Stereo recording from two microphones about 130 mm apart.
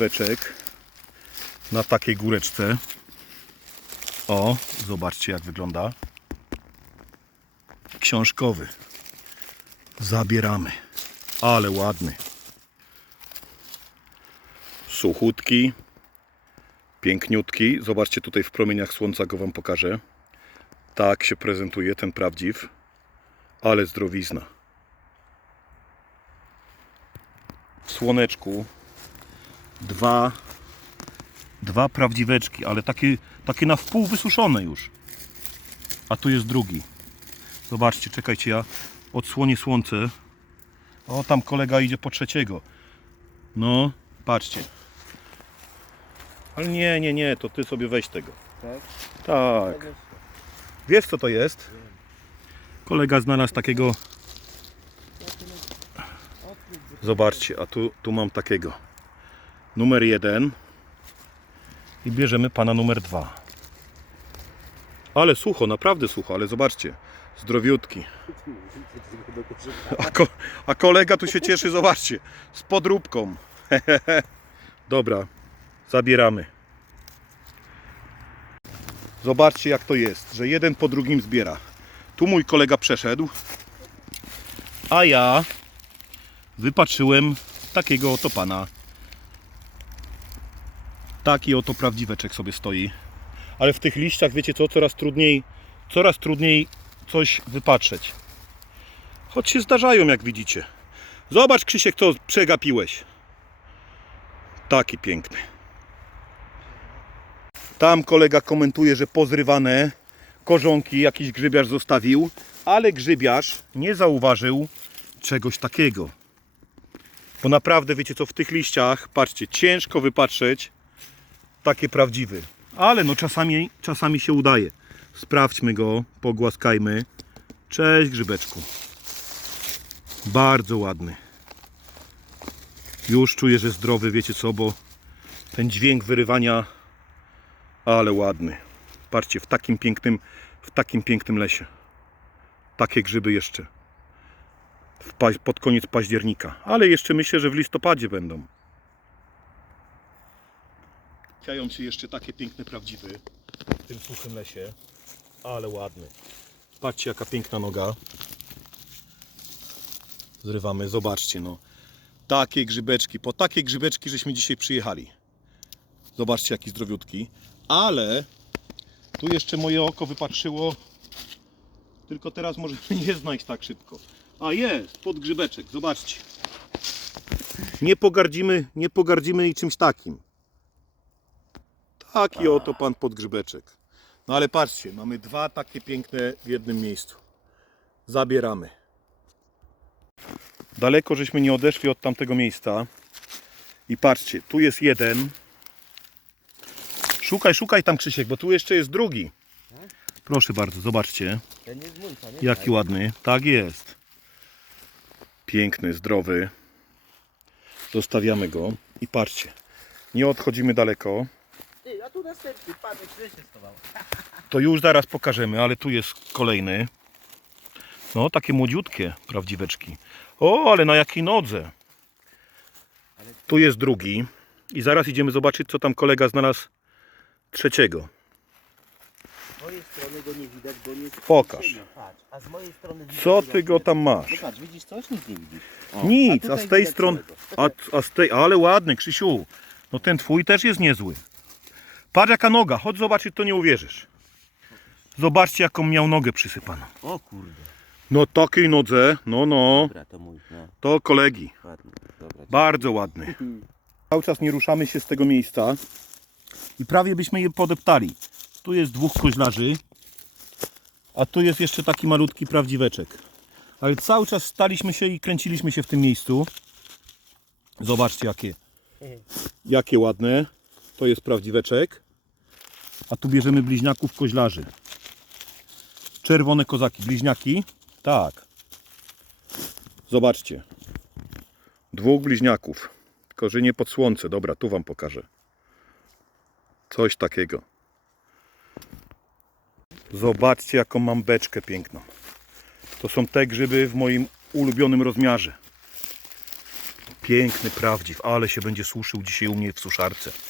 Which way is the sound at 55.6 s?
55° right (ahead or behind).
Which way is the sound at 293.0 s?
15° right (ahead or behind).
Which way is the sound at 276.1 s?
35° right (ahead or behind).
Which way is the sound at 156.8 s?
10° right (ahead or behind).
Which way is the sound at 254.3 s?
20° right (ahead or behind).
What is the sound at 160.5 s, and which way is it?
Speech, 40° right (ahead or behind).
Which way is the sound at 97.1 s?
40° right (ahead or behind).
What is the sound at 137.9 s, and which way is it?
Speech, 25° right (ahead or behind).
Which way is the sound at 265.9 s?
25° right (ahead or behind).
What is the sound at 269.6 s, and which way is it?
Speech, 55° right (ahead or behind).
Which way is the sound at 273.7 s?
20° right (ahead or behind).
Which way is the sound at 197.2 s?
5° right (ahead or behind).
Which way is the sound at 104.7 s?
45° right (ahead or behind).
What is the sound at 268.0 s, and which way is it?
Speech, 35° right (ahead or behind).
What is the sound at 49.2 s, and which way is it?
Speech, 15° right (ahead or behind).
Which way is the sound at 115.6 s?
15° right (ahead or behind).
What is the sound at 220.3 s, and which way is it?
Speech, 15° right (ahead or behind).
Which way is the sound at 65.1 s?
35° right (ahead or behind).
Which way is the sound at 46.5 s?
10° right (ahead or behind).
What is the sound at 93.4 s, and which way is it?
Speech, 65° right (ahead or behind).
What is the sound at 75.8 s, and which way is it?
Speech, 20° right (ahead or behind).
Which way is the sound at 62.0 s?
35° right (ahead or behind).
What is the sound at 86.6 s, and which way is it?
Speech, 45° right (ahead or behind).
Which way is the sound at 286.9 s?
30° right (ahead or behind).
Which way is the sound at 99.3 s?
45° right (ahead or behind).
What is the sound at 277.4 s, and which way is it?
Speech, 40° right (ahead or behind).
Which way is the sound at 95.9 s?
55° right (ahead or behind).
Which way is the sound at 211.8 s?
40° left (ahead or behind).